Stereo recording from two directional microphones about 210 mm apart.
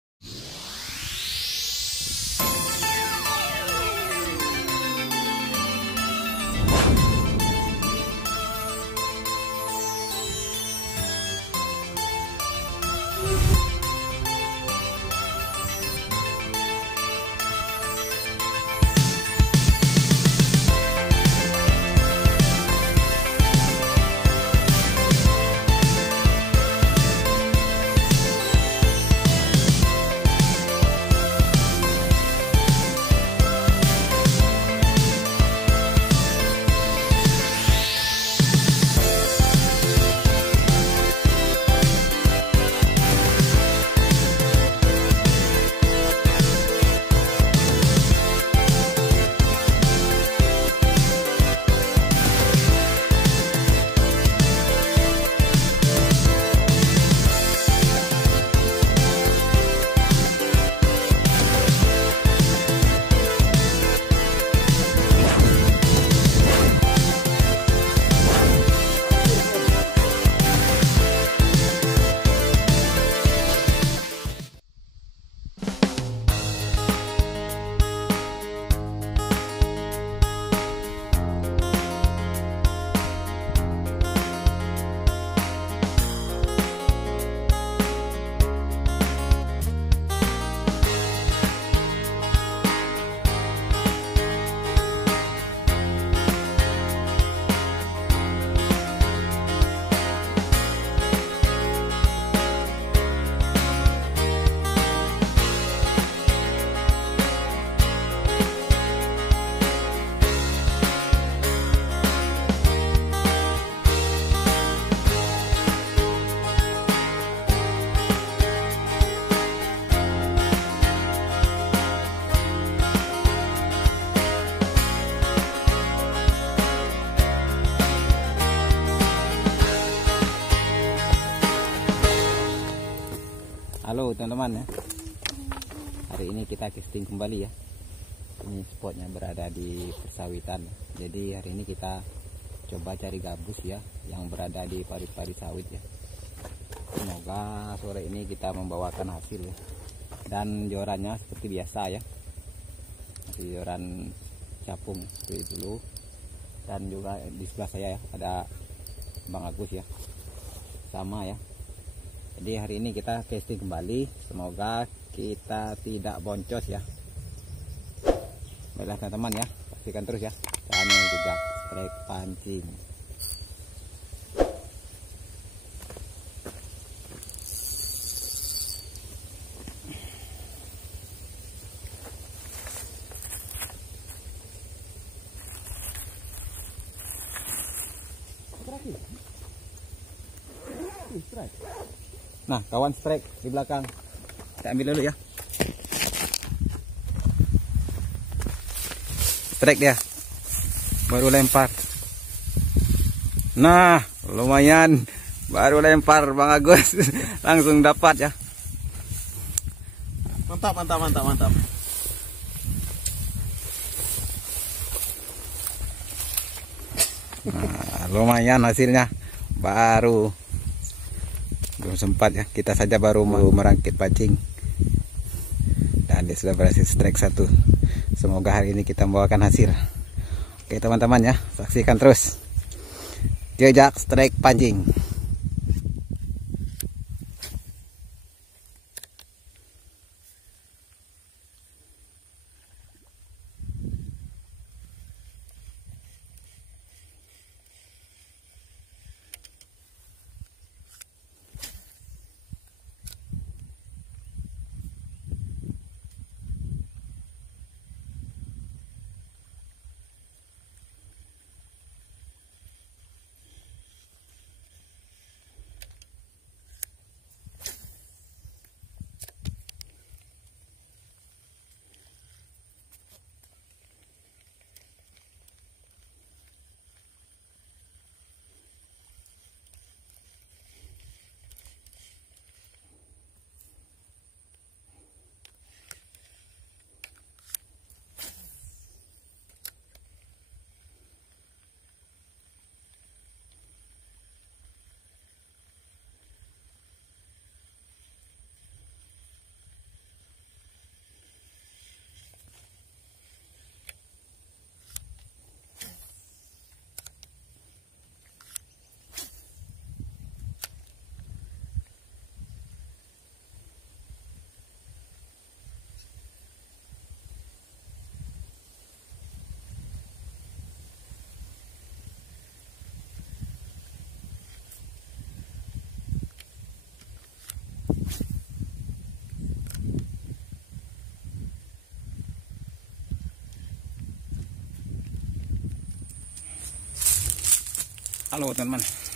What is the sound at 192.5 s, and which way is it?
Speech, 10° left (ahead or behind).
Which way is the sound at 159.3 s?
10° left (ahead or behind).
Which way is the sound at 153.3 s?
10° left (ahead or behind).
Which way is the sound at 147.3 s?
5° left (ahead or behind).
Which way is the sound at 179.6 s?
10° left (ahead or behind).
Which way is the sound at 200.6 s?
10° right (ahead or behind).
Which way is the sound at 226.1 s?
Centre (ahead or behind).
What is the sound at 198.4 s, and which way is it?
Walk, centre (ahead or behind).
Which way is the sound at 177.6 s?
30° left (ahead or behind).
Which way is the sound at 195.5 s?
35° left (ahead or behind).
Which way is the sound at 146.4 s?
5° right (ahead or behind).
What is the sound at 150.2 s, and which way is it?
Speech, 10° left (ahead or behind).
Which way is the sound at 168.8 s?
10° left (ahead or behind).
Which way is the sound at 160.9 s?
10° left (ahead or behind).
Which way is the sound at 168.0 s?
Centre (ahead or behind).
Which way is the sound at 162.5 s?
10° left (ahead or behind).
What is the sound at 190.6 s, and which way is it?
Snake, 5° left (ahead or behind).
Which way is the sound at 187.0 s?
10° left (ahead or behind).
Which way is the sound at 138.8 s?
10° left (ahead or behind).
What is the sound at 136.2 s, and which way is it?
Speech, 10° left (ahead or behind).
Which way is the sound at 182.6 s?
5° left (ahead or behind).